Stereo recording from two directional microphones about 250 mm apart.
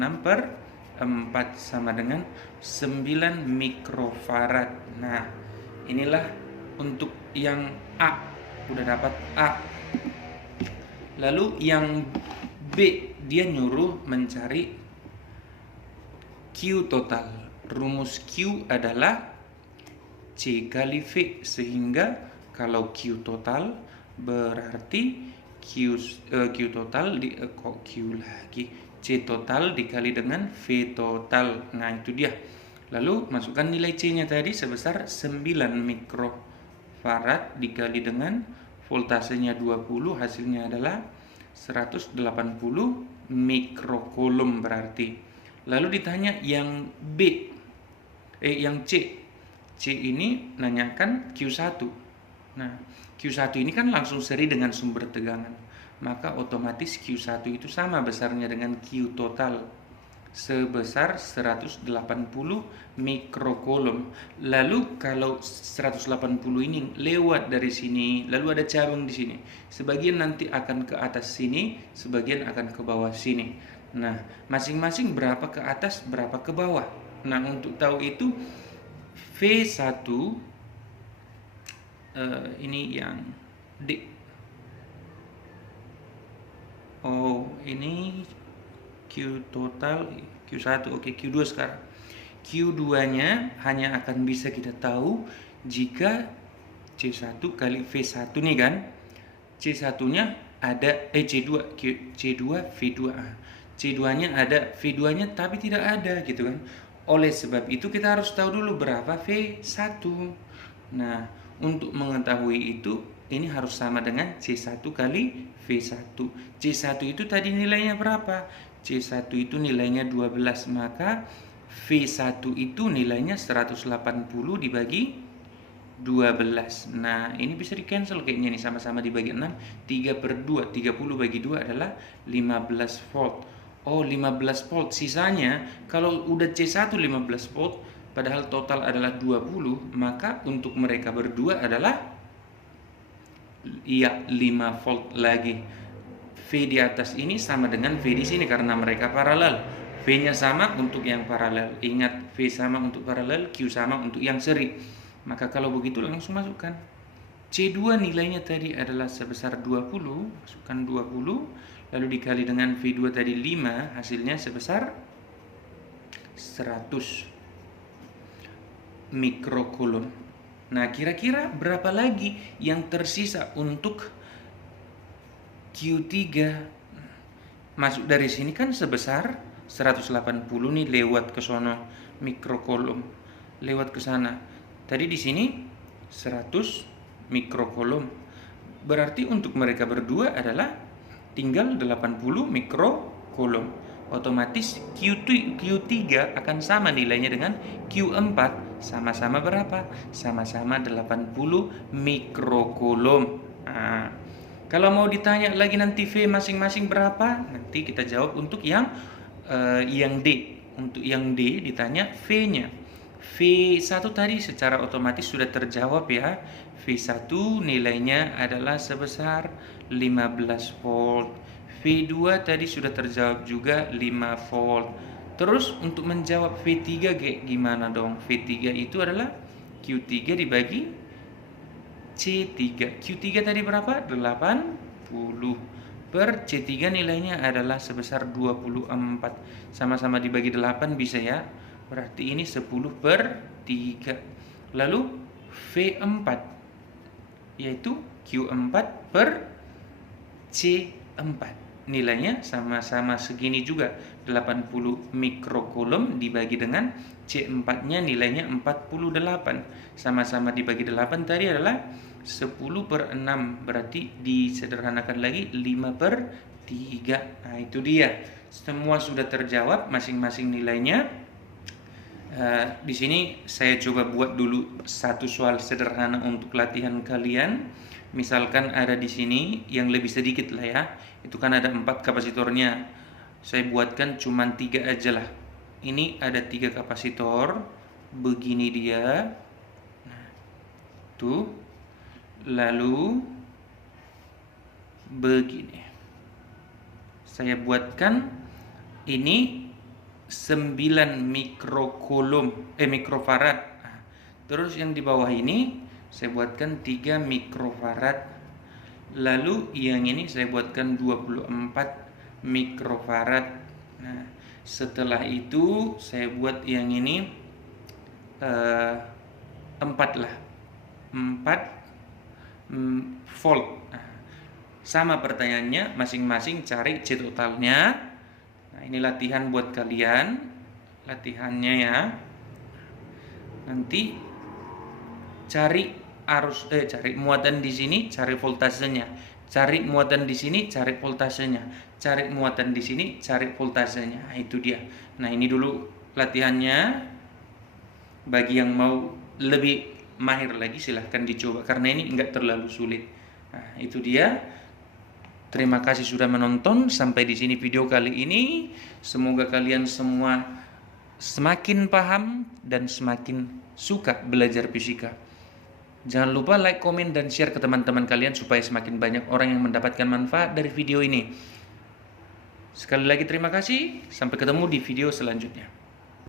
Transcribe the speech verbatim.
enam per empat sama dengan sembilan mikrofarad. Nah, inilah untuk yang A. Udah dapat A. Lalu yang B, dia nyuruh mencari Q total. Rumus Q adalah C kali V, sehingga kalau Q total berarti Q, uh, Q total di uh, kok Q lagi C total dikali dengan V total. Nah, itu dia. Lalu masukkan nilai C-nya tadi sebesar sembilan mikrofarad dikali dengan voltasenya dua puluh, hasilnya adalah seratus delapan puluh mikrocoulomb berarti. Lalu ditanya yang B, eh yang C. C ini nanyakan Q satu. Nah, Q satu ini kan langsung seri dengan sumber tegangan. Maka otomatis Q satu itu sama besarnya dengan Q total sebesar seratus delapan puluh mikrocoulomb. Lalu kalau seratus delapan puluh ini lewat dari sini, lalu ada cabang di sini. Sebagian nanti akan ke atas sini, sebagian akan ke bawah sini. Nah, masing-masing berapa ke atas, berapa ke bawah. Nah, untuk tahu itu V satu uh, ini yang D. Oh, ini Q total Q satu. Oke, Q dua sekarang. Q dua-nya hanya akan bisa kita tahu jika C satu kali V satu nih kan. C satu-nya ada eh C dua, Q, C dua V dua. C dua-nya ada, V dua-nya tapi tidak ada gitu kan. Oleh sebab itu kita harus tahu dulu berapa V satu. Nah, untuk mengetahui itu ini harus sama dengan C satu kali V satu. C satu itu tadi nilainya berapa? C satu itu nilainya dua belas, maka V satu itu nilainya seratus delapan puluh dibagi dua belas. Nah, ini bisa di cancel kayaknya nih, sama-sama dibagi enam. tiga per dua, tiga puluh bagi dua adalah lima belas volt. Oh, lima belas volt. Sisanya kalau udah C satu lima belas volt, padahal total adalah dua puluh, maka untuk mereka berdua adalah iya lima volt lagi. V di atas ini sama dengan V di sini karena mereka paralel. V-nya sama untuk yang paralel. Ingat, V sama untuk paralel, Q sama untuk yang seri. Maka kalau begitu langsung masukkan. C dua nilainya tadi adalah sebesar dua puluh, masukkan dua puluh, lalu dikali dengan V dua tadi lima, hasilnya sebesar seratus mikrocoulomb. Nah, kira-kira berapa lagi yang tersisa untuk Q tiga? Masuk dari sini kan sebesar seratus delapan puluh nih, lewat ke sono mikrocoulomb, lewat ke sana. Tadi di sini seratus mikrocoulomb. Berarti untuk mereka berdua adalah tinggal delapan puluh mikrocoulomb. Otomatis Q tiga akan sama nilainya dengan Q empat. Sama-sama berapa? Sama-sama delapan puluh mikrocoulomb. Nah, kalau mau ditanya lagi nanti V masing-masing berapa, nanti kita jawab untuk yang uh, yang D. Untuk yang D ditanya V-nya. V satu tadi secara otomatis sudah terjawab ya. V satu nilainya adalah sebesar lima belas volt. V dua tadi sudah terjawab juga lima volt. Terus untuk menjawab V tiga gimana dong? V tiga itu adalah Q tiga dibagi C tiga. Q tiga tadi berapa? delapan puluh. Per C tiga nilainya adalah sebesar dua puluh empat. Sama-sama dibagi delapan bisa ya. Berarti ini sepuluh per tiga. Lalu V empat yaitu Q empat per C empat. Nilainya sama-sama segini juga, delapan puluh mikrocoulomb dibagi dengan C empat-nya nilainya empat puluh delapan. Sama-sama dibagi delapan tadi adalah sepuluh per enam. Berarti disederhanakan lagi lima per tiga. Nah, itu dia. Semua sudah terjawab masing-masing nilainya. Uh, di sini saya coba buat dulu satu soal sederhana untuk latihan kalian. Misalkan ada di sini yang lebih sedikit lah ya. Itu kan ada empat kapasitornya. Saya buatkan cuma tiga aja lah. Ini ada tiga kapasitor. Begini dia. Nah, tuh. Lalu begini. Saya buatkan ini sembilan mikrocoulomb eh mikrofarad. Terus yang di bawah ini saya buatkan tiga mikrofarad. Lalu yang ini saya buatkan dua puluh empat mikrofarad. Nah, setelah itu saya buat yang ini uh, empat lah. empat mm, volt. Nah, sama pertanyaannya, masing-masing cari C totalnya. Nah, ini latihan buat kalian. Latihannya ya. Nanti cari arus eh cari muatan di sini, cari voltasenya. Cari muatan di sini, cari voltasenya. Cari muatan di sini, cari voltasenya. Nah, itu dia. Nah, ini dulu latihannya. Bagi yang mau lebih mahir lagi silahkan dicoba karena ini enggak terlalu sulit. Nah, itu dia. Terima kasih sudah menonton sampai di sini video kali ini. Semoga kalian semua semakin paham dan semakin suka belajar fisika. Jangan lupa like, komen, dan share ke teman-teman kalian supaya semakin banyak orang yang mendapatkan manfaat dari video ini. Sekali lagi terima kasih. Sampai ketemu di video selanjutnya.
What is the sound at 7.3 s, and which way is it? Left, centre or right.
A man's voice, left.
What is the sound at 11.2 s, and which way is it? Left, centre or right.
A man's voice, left.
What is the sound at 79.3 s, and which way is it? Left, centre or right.
Speech, left.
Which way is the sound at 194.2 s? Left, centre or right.
Left.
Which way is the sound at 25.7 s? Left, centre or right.
Left.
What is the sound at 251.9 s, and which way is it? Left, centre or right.
Speech, left.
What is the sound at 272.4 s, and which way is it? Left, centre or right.
Speech, left.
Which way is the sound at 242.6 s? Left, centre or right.
Left.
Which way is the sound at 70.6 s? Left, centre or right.
Left.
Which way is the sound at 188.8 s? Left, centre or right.
Left.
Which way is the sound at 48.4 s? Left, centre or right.
Left.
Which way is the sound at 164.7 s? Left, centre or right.
Left.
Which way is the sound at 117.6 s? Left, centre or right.
Left.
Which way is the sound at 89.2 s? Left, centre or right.
Left.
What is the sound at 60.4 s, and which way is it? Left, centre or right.
Speech, left.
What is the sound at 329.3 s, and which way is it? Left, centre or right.
Speech, left.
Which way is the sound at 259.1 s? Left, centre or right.
Left.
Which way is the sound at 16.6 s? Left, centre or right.
Left.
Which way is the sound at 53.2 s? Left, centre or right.
Left.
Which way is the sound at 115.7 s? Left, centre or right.
Left.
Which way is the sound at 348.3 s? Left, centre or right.
Left.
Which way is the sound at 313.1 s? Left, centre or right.
Left.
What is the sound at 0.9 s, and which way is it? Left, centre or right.
A man's voice, left.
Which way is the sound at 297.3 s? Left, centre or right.
Left.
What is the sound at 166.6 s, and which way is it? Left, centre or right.
Speech, left.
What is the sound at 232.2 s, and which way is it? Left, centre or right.
A man's voice, left.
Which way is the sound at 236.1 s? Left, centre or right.
Left.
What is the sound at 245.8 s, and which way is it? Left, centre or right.
Speech, left.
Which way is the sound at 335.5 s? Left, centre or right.
Left.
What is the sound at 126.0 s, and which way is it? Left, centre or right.
Speech, left.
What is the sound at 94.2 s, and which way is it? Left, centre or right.
Speech, left.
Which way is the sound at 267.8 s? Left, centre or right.
Left.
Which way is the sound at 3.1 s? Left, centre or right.
Left.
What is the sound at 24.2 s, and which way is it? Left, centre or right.
Speech, left.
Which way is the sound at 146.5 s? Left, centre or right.
Left.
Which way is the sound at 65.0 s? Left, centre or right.
Left.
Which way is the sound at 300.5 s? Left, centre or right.
Left.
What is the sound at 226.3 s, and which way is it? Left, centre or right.
A man's voice, left.